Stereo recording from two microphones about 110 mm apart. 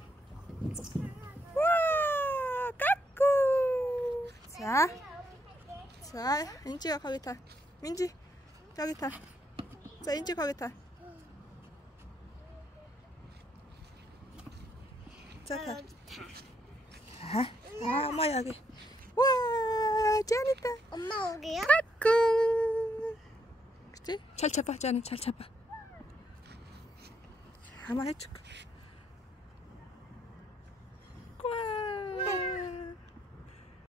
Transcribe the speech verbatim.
와, 까꾸. 자, 자, 인지가 거기 타. 민지, 여기 타. 자, 인지 거기 타. 자, 타. 아, 아, 엄마 여기. 와, 짠이다. 엄마 여기요? 까꾸. 그치? 잘 잡아, 짠이 잘 잡아. 한번 해줄까?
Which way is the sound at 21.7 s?
10° left (ahead or behind).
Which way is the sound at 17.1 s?
60° left (ahead or behind).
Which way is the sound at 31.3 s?
60° left (ahead or behind).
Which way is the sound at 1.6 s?
20° left (ahead or behind).